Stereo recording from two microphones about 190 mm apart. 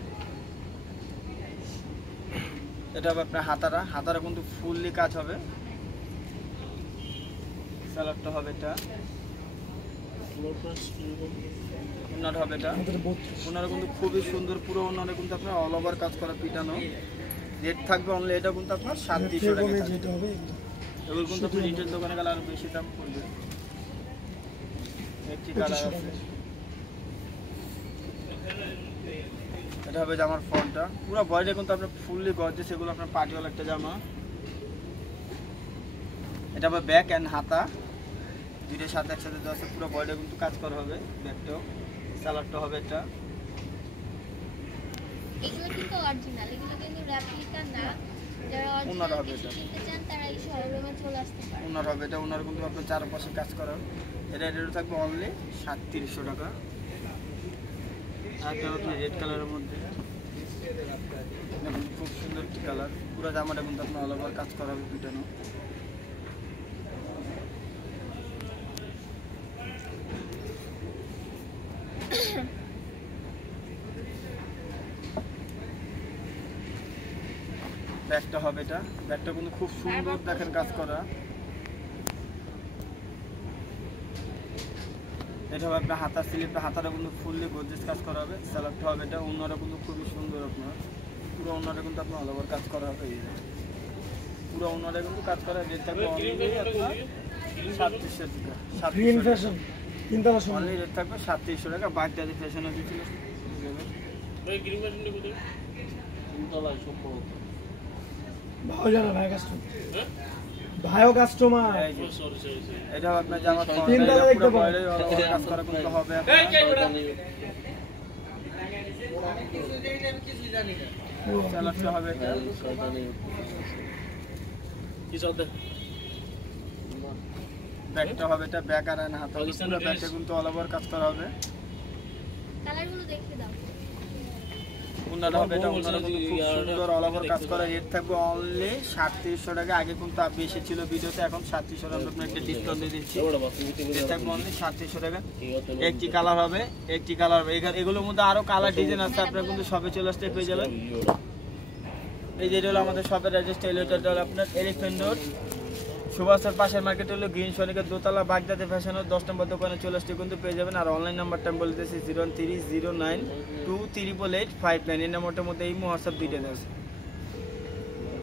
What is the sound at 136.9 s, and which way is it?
Speech, 5° left (ahead or behind).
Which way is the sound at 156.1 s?
10° left (ahead or behind).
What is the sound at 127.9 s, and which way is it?
Speech, centre (ahead or behind).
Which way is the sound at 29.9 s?
5° left (ahead or behind).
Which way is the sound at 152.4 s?
Centre (ahead or behind).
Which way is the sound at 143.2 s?
55° left (ahead or behind).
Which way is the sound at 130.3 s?
5° left (ahead or behind).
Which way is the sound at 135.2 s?
5° left (ahead or behind).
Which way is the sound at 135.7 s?
45° left (ahead or behind).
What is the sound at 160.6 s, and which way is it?
Speech, 5° left (ahead or behind).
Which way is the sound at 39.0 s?
Centre (ahead or behind).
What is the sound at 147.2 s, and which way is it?
Speech, centre (ahead or behind).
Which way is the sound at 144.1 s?
5° left (ahead or behind).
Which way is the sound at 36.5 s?
Centre (ahead or behind).